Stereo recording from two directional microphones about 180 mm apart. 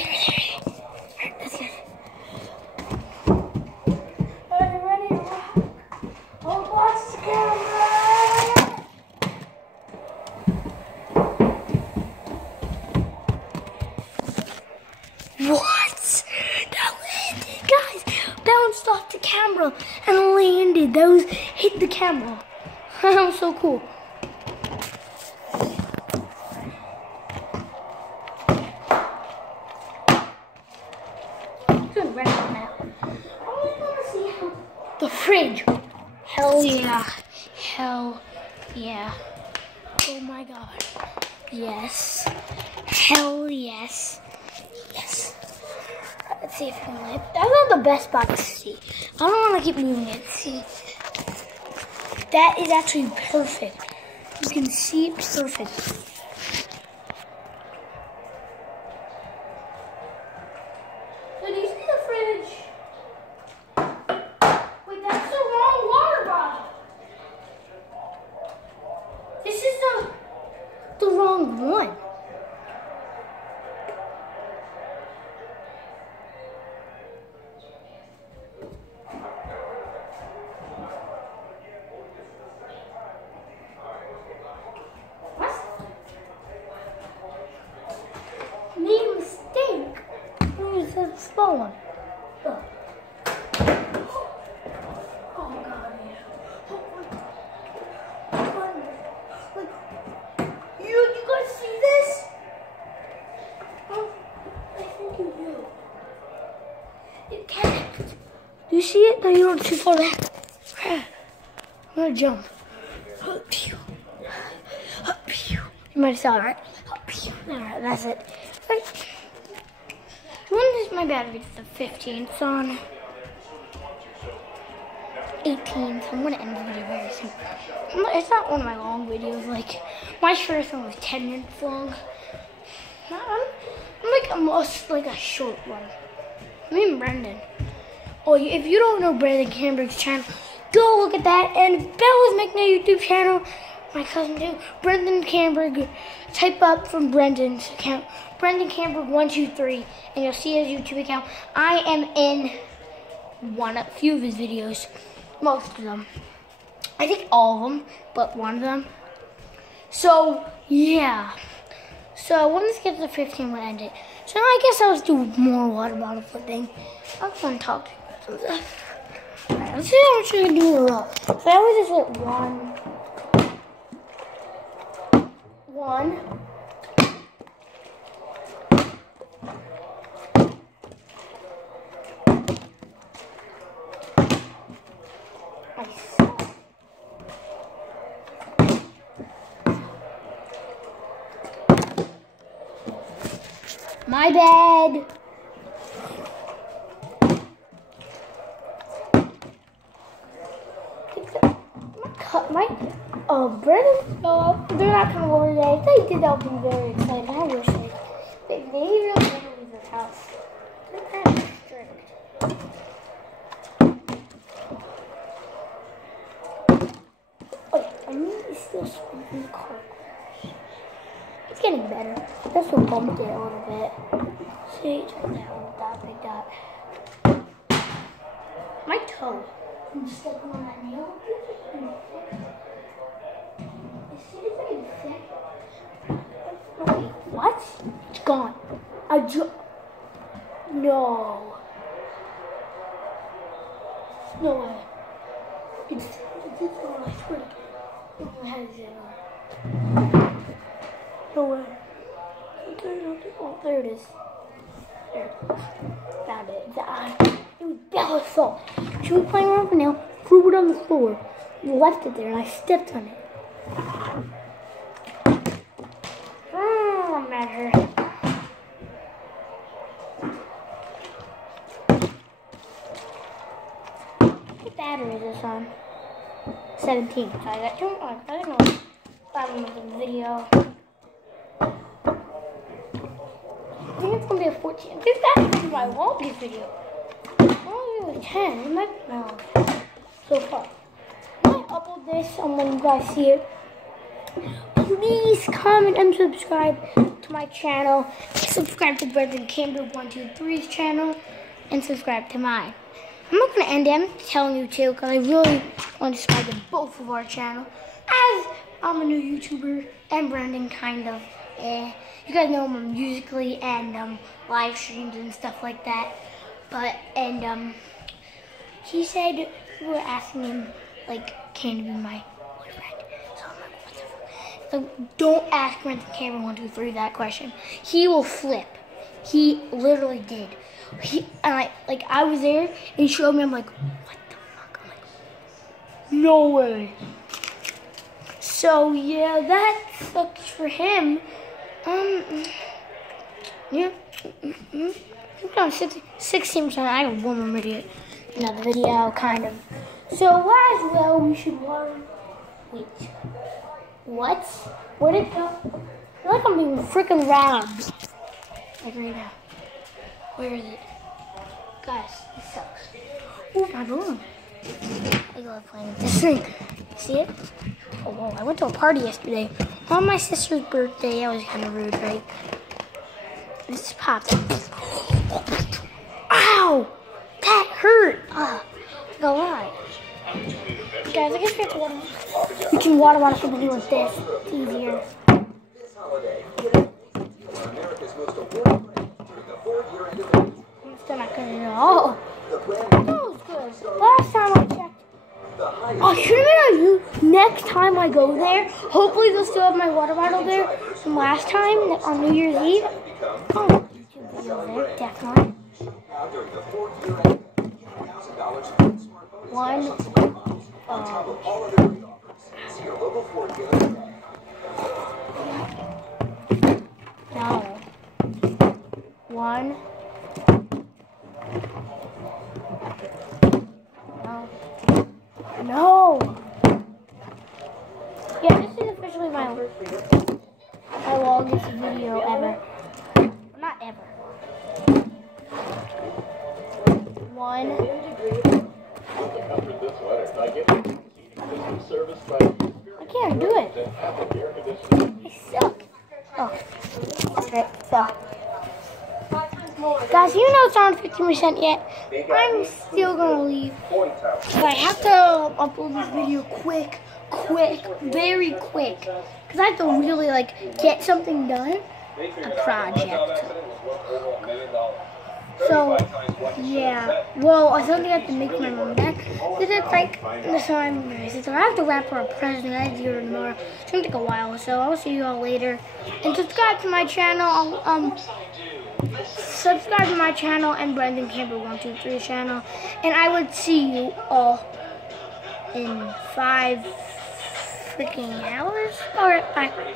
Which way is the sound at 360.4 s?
Centre (ahead or behind).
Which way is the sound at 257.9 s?
5° right (ahead or behind).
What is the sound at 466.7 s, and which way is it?
A woman's voice, 10° left (ahead or behind).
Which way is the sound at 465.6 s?
10° left (ahead or behind).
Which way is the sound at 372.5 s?
45° right (ahead or behind).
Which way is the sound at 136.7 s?
5° right (ahead or behind).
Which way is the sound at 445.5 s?
Centre (ahead or behind).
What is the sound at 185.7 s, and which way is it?
Basketball bounce, 15° right (ahead or behind).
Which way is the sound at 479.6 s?
5° left (ahead or behind).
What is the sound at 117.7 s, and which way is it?
A child's voice, 10° right (ahead or behind).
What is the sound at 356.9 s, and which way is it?
A woman's voice, 5° right (ahead or behind).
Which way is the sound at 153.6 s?
5° right (ahead or behind).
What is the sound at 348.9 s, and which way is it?
A woman's voice, 10° right (ahead or behind).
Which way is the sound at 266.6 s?
5° right (ahead or behind).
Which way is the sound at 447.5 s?
5° right (ahead or behind).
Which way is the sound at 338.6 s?
Centre (ahead or behind).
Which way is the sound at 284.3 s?
Centre (ahead or behind).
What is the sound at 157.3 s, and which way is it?
A woman's voice, centre (ahead or behind).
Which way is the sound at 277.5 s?
Centre (ahead or behind).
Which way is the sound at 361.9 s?
Centre (ahead or behind).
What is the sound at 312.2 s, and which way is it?
A woman's voice, 5° right (ahead or behind).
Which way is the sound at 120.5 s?
5° right (ahead or behind).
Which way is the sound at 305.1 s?
20° right (ahead or behind).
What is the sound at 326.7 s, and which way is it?
A woman's voice, centre (ahead or behind).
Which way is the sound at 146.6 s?
15° right (ahead or behind).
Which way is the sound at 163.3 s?
Centre (ahead or behind).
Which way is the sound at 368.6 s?
Centre (ahead or behind).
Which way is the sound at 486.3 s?
5° left (ahead or behind).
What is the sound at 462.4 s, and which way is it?
A child's voice, centre (ahead or behind).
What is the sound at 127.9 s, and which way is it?
A child's voice, centre (ahead or behind).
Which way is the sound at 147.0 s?
Centre (ahead or behind).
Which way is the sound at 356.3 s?
25° right (ahead or behind).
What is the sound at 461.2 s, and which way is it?
A woman's voice, 15° right (ahead or behind).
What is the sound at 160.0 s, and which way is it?
A woman's voice, 5° right (ahead or behind).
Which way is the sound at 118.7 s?
15° left (ahead or behind).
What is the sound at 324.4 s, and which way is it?
A woman's voice, centre (ahead or behind).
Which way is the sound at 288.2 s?
Centre (ahead or behind).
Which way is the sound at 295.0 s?
Centre (ahead or behind).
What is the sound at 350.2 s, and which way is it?
A woman's voice, 45° right (ahead or behind).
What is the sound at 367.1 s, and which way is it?
Speech, 25° left (ahead or behind).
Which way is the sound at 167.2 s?
15° right (ahead or behind).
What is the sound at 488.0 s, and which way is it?
Speech, 5° right (ahead or behind).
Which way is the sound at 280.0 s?
5° right (ahead or behind).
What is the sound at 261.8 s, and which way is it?
A woman's voice, 15° right (ahead or behind).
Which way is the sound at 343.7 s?
Centre (ahead or behind).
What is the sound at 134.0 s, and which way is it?
A child's voice, centre (ahead or behind).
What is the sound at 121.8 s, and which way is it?
A child's voice, 5° left (ahead or behind).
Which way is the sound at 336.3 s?
Centre (ahead or behind).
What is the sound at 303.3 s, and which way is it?
Speech, centre (ahead or behind).